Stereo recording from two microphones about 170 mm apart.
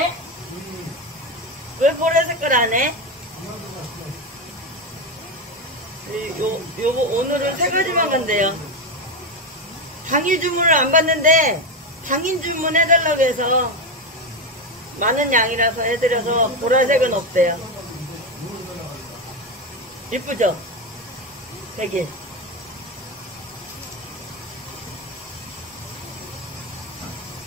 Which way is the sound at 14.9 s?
50° right (ahead or behind).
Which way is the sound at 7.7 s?
55° right (ahead or behind).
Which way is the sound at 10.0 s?
50° right (ahead or behind).